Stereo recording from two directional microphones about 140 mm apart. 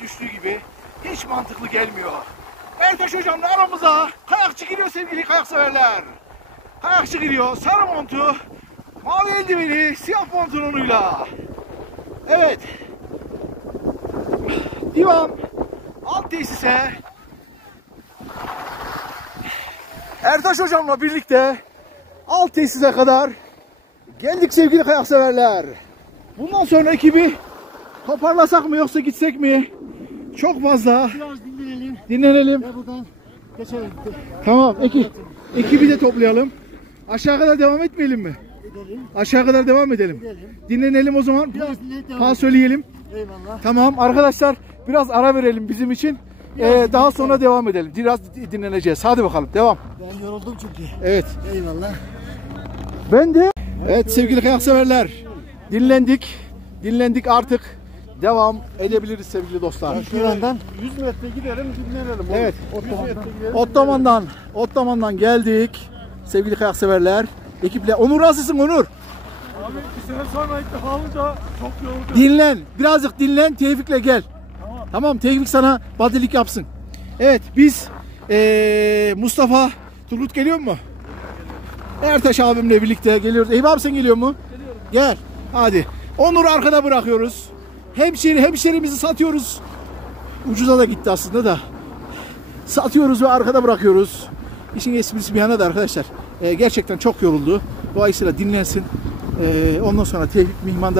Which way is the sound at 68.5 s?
40° right (ahead or behind).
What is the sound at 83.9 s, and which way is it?
Speech, 40° right (ahead or behind).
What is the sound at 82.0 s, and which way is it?
Speech, 50° right (ahead or behind).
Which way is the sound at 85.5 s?
60° right (ahead or behind).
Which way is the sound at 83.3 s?
25° right (ahead or behind).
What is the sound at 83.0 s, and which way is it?
Speech, 35° right (ahead or behind).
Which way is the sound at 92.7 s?
30° right (ahead or behind).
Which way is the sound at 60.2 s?
20° left (ahead or behind).